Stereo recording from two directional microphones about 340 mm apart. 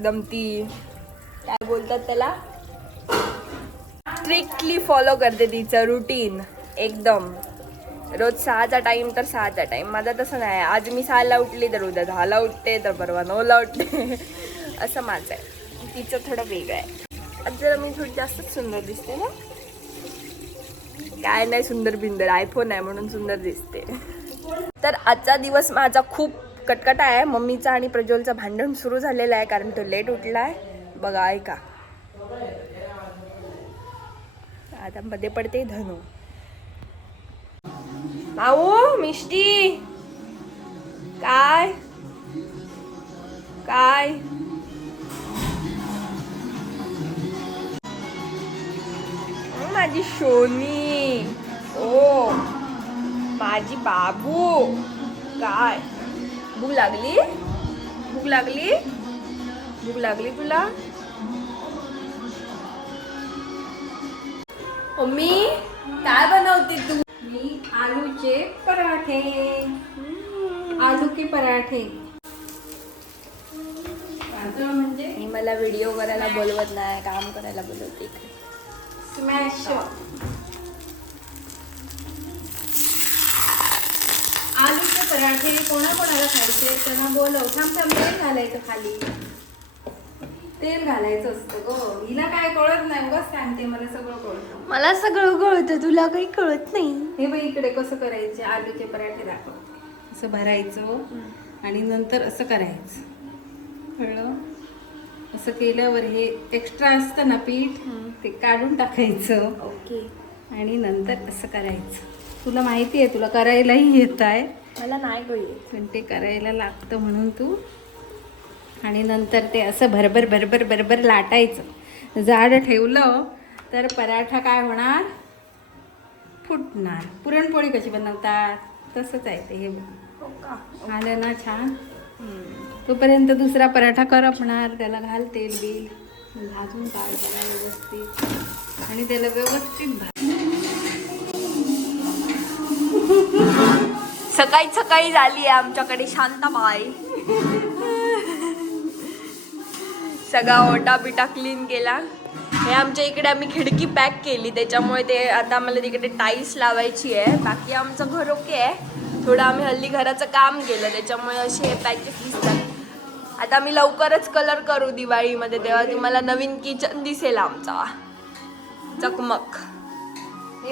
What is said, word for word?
एकदम ती काय बोलतात त्याला स्ट्रिक्टली फॉलो करते तिचं रुटीन एकदम. रोज सहाचा टाइम तर सहाचा टाइम. माझा तसं नाही. आज मी सहाला उठली तर उद्या दहाला उठते तर परवा नऊला उठते असं माझं आहे. तिचं थोडं वेगळं आहे. आज जरा मी थोडी जास्तच सुंदर दिसते ना. काय नाही सुंदर बिंदर आयफोन आहे म्हणून सुंदर दिसते. तर आजचा दिवस माझा खूप कटकटा आहे. मम्मीचा आणि प्रज्वलचं भांडण सुरू झालेलं आहे कारण तो लेट उठला आहे. बघा ऐका आता मध्ये पडते धनू. माऊ मिष्टी काय काय माझी शोनी ओ माझी बाबू काय भूक लागली भूक लागली भूक लागली तुला. मम्मी काय बनवते तू. मी आलूचे पराठे आलू के पराठे. म्हणजे मी मला व्हिडिओ करायला बोलवत नाही काम करायला बोलवते. स्मॅश आलूचे पराठे कोणाकोणाला खायचे त्यांना बोलव. थांब थांब तेल घालायचं खाली तेल घालायचं असतं ग. हिला काय कळत नाही बघ सांगते. मला सगळं कळतं. मला सगळं कळतं तुला काही कळत नाही. हे बघ इकडे कसं करायचे आलूचे पराठे दाखव. असं भरायचं आणि नंतर असं करायचं कळलं. असं केल्यावर हे एक्स्ट्रा असतं ना पीठ ते काढून टाकायचं. ओके. आणि नंतर असं करायचं. तुला माहिती आहे तुला करायलाही येत आहे. मला नाही कळत पण ते करायला लागतं म्हणून तू. आणि नंतर ते असं भरभर भरभर भरभर लाटायचं. जाड ठेवलं तर पराठा काय होणार फुटणार. पुरणपोळी कशी बनवतात तसंच आहे ते. हे आलं ना छान. तोपर्यंत दुसरा पराठा करपणार. त्याला घाल तेल बिल भाजून काढ त्याला व्यवस्थित आणि त्याला व्यवस्थित भाज. सकाळी सकाळी झाली आहे आमच्याकडे शांताबाई. सगळा ओटा बिटा क्लीन केला. हे आमच्या इकडे आम्ही खिडकी पॅक केली त्याच्यामुळे ते आता आम्हाला तिकडे टाईल्स लावायची आहे. बाकी आमचं घर ओके आहे. थोडं आम्ही हल्ली घराचं काम केलं त्याच्यामुळे असे हे पॅचेस दिसतात. आता आम्ही लवकरच कलर करू दिवाळीमध्ये तेव्हा तुम्हाला नवीन किचन दिसेल आमचा चकमक.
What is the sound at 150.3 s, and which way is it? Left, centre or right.
A woman's voice, centre.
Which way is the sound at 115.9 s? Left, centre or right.
Left.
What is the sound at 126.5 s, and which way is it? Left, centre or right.
A woman's voice, left.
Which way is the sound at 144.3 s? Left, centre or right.
Centre.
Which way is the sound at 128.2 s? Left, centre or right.
Left.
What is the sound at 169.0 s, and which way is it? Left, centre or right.
A woman's voice, centre.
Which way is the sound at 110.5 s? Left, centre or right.
Left.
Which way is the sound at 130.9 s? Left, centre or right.
Left.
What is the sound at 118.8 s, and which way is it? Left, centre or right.
A woman's voice, left.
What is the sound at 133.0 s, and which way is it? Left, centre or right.
A woman's voice, left.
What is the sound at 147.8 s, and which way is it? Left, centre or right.
Humming, centre.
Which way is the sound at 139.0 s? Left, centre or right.
Left.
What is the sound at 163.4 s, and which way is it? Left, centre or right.
A woman's voice, centre.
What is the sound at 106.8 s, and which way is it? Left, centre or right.
A woman's voice, left.